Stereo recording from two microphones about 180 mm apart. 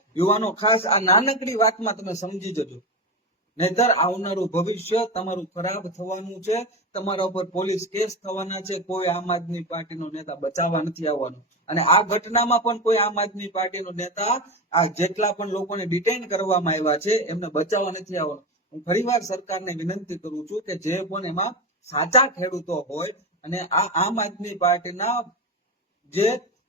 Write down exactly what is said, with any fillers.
યુવાનો ખાસ આ નાનકડી વાતમાં તમે સમજી જજો, નહીતર આવનારું ભવિષ્ય તમારું ખરાબ થવાનું છે. તમારા ઉપર પોલીસ કેસ થવાના છે. કોઈ આમ આદમી પાર્ટીનો નેતા બચાવવા નથી આવવાનું. અને આ ઘટનામાં પણ કોઈ આમ આદમી પાર્ટીનો નેતા આ જેટલા પણ લોકોને ડિટેન કરવામાં આવ્યા છે એમને બચાવવા નથી આવવાનું. હું ફરીવાર સરકારને વિનંતી કરું છું કે જે પણ એમાં સાચા ખેડૂતો હોય અને આ આમ આદમી પાર્ટીના જે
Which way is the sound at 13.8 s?
40° left (ahead or behind).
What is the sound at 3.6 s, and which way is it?
Speech, 35° left (ahead or behind).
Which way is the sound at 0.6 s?
30° left (ahead or behind).